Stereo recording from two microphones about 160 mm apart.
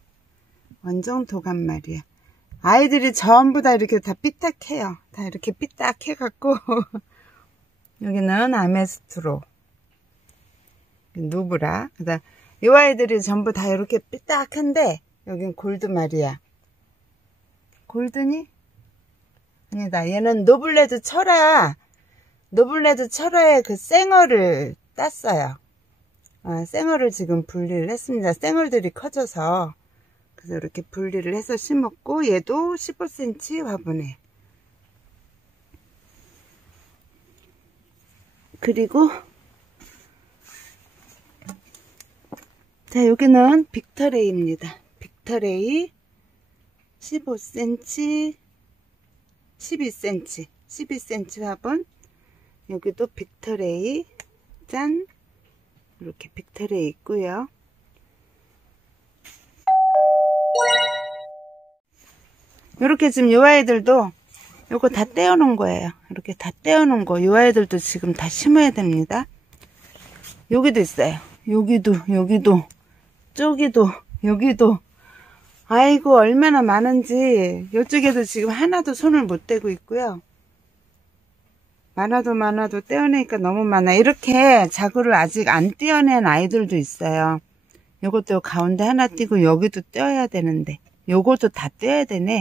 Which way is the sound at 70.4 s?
5° right (ahead or behind).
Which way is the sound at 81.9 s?
Centre (ahead or behind).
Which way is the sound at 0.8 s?
20° left (ahead or behind).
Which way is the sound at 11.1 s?
10° left (ahead or behind).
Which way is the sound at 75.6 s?
Centre (ahead or behind).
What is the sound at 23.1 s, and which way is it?
Speech, 20° left (ahead or behind).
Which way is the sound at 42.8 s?
20° right (ahead or behind).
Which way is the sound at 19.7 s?
15° left (ahead or behind).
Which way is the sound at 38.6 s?
35° right (ahead or behind).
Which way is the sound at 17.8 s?
15° left (ahead or behind).